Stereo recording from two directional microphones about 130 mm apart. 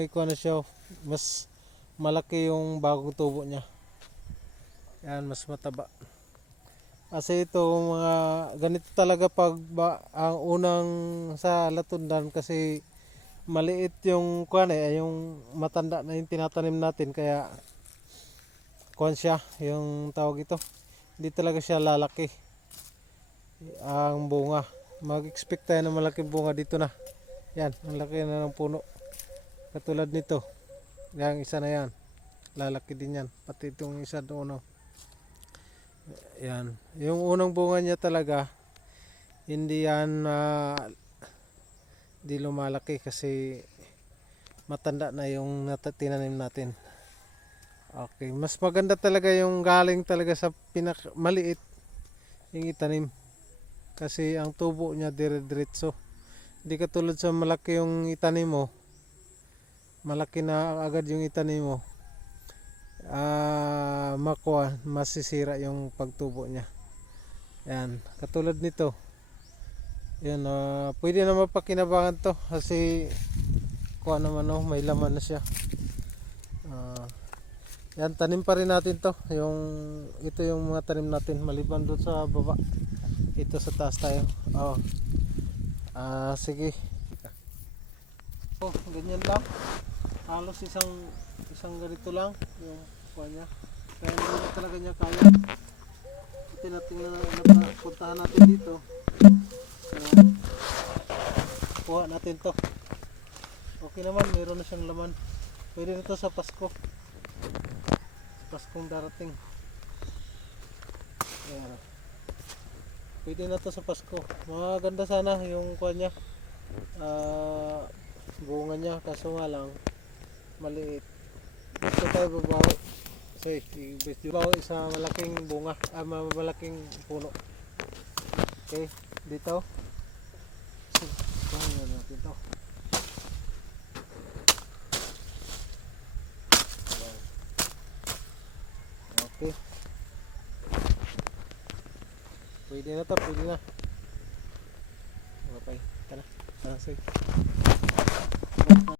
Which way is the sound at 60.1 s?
20° right (ahead or behind).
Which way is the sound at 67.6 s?
15° right (ahead or behind).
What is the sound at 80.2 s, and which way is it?
Speech, 40° right (ahead or behind).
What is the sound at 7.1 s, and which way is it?
Speech, 20° right (ahead or behind).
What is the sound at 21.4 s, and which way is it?
Speech, 20° right (ahead or behind).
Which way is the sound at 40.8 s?
30° right (ahead or behind).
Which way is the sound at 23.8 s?
25° right (ahead or behind).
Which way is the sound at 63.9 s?
20° right (ahead or behind).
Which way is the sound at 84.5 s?
15° right (ahead or behind).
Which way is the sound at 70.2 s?
25° right (ahead or behind).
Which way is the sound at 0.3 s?
30° right (ahead or behind).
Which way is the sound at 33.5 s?
10° right (ahead or behind).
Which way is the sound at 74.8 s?
25° right (ahead or behind).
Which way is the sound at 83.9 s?
35° right (ahead or behind).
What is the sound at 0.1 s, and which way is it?
Speech, 45° right (ahead or behind).